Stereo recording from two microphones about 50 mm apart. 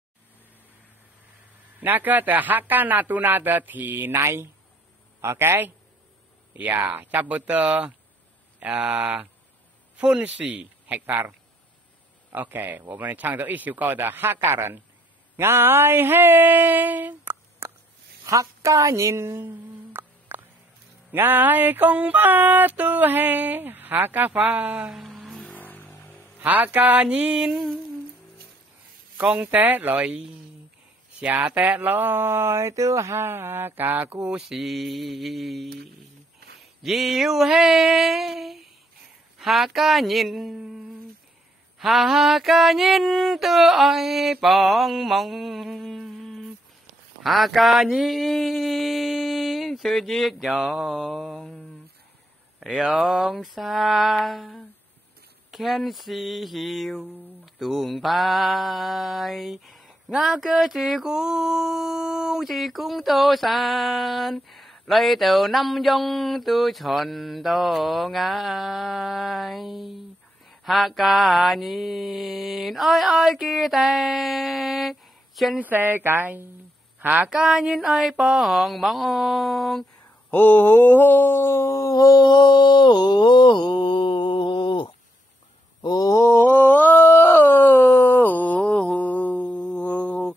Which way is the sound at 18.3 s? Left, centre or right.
Right.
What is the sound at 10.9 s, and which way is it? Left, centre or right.
Speech, right.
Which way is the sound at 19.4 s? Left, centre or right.
Right.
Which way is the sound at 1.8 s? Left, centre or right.
Right.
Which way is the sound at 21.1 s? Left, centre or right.
Right.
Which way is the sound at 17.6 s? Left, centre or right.
Right.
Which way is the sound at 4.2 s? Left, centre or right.
Right.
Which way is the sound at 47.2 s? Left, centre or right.
Centre.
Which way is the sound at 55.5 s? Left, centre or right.
Centre.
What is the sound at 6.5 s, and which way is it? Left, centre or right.
Speech, right.